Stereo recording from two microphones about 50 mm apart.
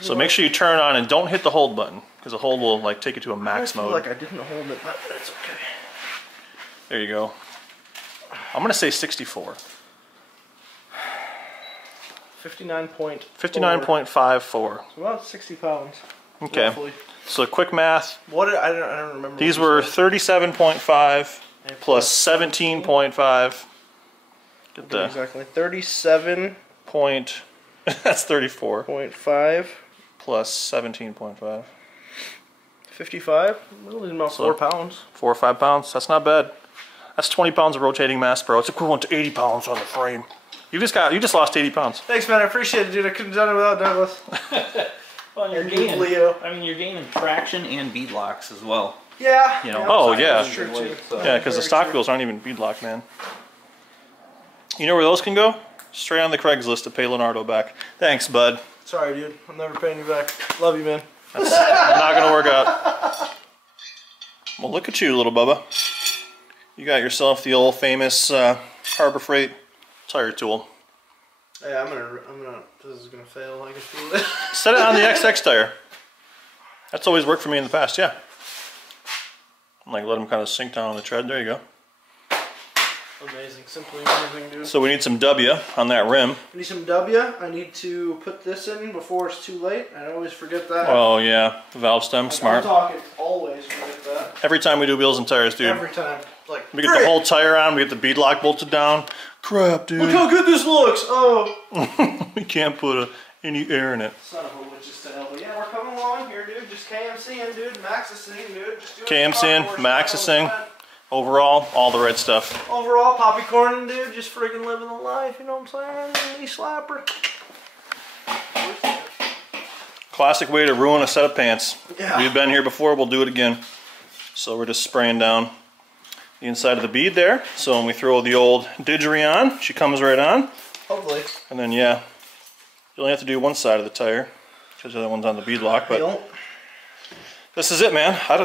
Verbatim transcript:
So make sure you turn on and don't hit the hold button, because the hold will like take you to a max I feel mode. Like I didn't hold it, but it's okay. There you go. I'm gonna say sixty-four. fifty-nine point fifty-nine point five four. So about sixty pounds. Okay. Roughly. So quick math. What did, I don't I don't remember. These were thirty-seven point five plus seventeen point five. Get the exactly thirty-seven point. That's thirty-four point five plus seventeen point five. fifty-five. Really about so four pounds. Four or five pounds. That's not bad. That's twenty pounds of rotating mass, bro. It's equivalent to eighty pounds on the frame. You just got. You just lost eighty pounds. Thanks, man. I appreciate it, dude. I couldn't have done it without Douglas. Well, you're gaining. Leo. I mean, you're gaining traction and bead locks as well. Yeah. You know. Yeah, oh yeah. True too. So. Yeah, because the stock true. wheels aren't even bead lock, man. You know where those can go? Straight on the Craigslist to pay Leonardo back. Thanks, bud. Sorry, dude. I'm never paying you back. Love you, man. That's not gonna work out. Well, look at you, little Bubba. You got yourself the old famous uh, Harbor Freight tire tool. Yeah, I'm gonna. I'm gonna. This is gonna fail. I can feel it. Set it on the X X tire. That's always worked for me in the past. Yeah. Like let them kind of sink down on the tread. There you go. Amazing, simply amazing, dude. So we need some W on that rim. We need some W. I need to put this in before it's too late. I always forget that. Oh yeah, the valve stem, like smart. I'm talking, always forget that. Every time we do wheels and tires, dude. Every time, like we get great. the whole tire on, we get the bead lock bolted down. Crap, dude. Look how good this looks. Oh. We can't put a, any air in it. Son of a witch's tail. But yeah, we're coming along here, dude. Just KMCing, dude. Maxising, dude. Just doing KMCing, Maxising. Overall, all the red stuff. Overall, poppycorn, dude, just friggin' living the life, you know what I'm saying? Knee slapper. Classic way to ruin a set of pants. Yeah. We've been here before, we'll do it again. So we're just spraying down the inside of the bead there. So when we throw the old didgeridoo on, she comes right on. Hopefully. And then, yeah, you only have to do one side of the tire, because the other one's on the bead lock. But this is it, man. I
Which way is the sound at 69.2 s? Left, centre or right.
Centre.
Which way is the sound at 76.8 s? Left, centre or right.
Centre.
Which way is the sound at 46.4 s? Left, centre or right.
Left.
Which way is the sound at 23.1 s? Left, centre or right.
Centre.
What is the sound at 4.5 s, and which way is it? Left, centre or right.
Speech, centre.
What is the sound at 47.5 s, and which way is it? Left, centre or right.
Speech, centre.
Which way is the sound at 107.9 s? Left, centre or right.
Centre.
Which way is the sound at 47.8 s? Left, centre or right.
Centre.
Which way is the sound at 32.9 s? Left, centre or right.
Centre.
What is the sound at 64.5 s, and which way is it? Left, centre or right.
Speech, centre.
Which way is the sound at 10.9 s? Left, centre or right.
Left.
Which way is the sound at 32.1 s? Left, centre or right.
Centre.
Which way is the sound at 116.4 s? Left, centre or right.
Centre.